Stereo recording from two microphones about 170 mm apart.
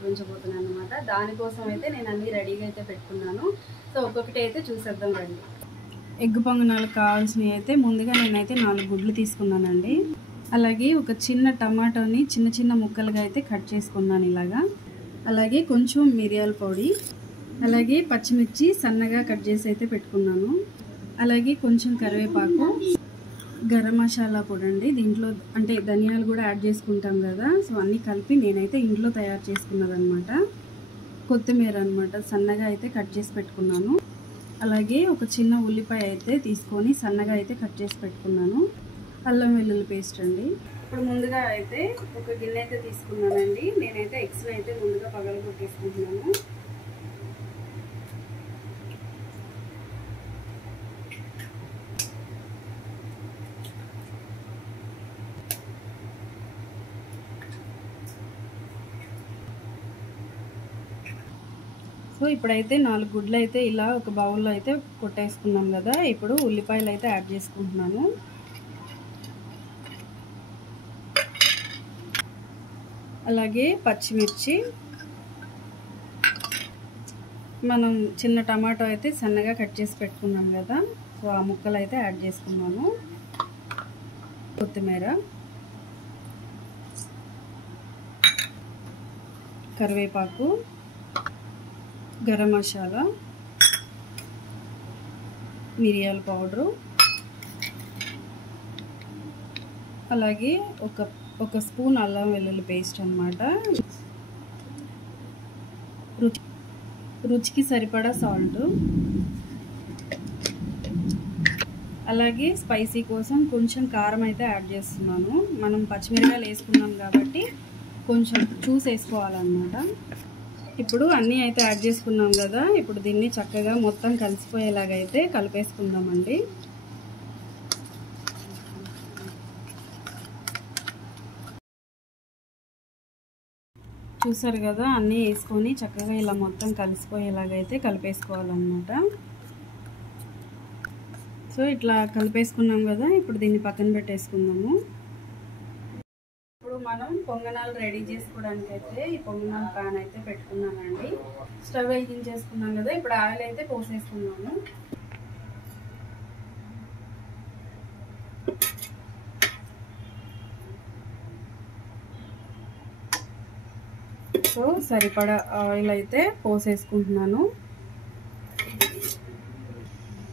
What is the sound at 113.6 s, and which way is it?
Speech, 60° left (ahead or behind).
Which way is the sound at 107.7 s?
55° left (ahead or behind).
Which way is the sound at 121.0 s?
60° left (ahead or behind).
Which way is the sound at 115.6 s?
65° left (ahead or behind).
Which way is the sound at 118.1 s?
60° left (ahead or behind).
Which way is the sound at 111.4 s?
60° left (ahead or behind).